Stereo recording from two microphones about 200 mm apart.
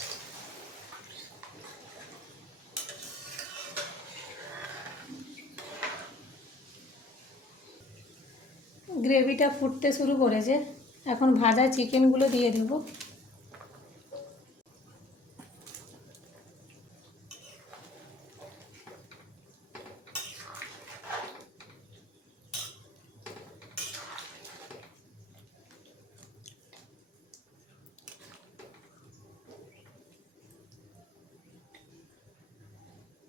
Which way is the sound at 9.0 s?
40° left (ahead or behind).